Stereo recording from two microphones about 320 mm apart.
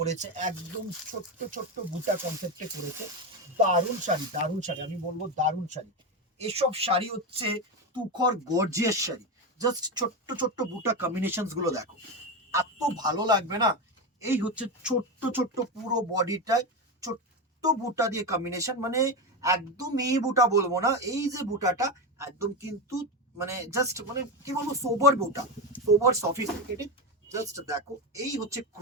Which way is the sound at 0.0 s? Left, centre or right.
Right.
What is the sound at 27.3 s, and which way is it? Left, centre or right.
Speech, centre.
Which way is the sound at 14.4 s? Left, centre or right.
Centre.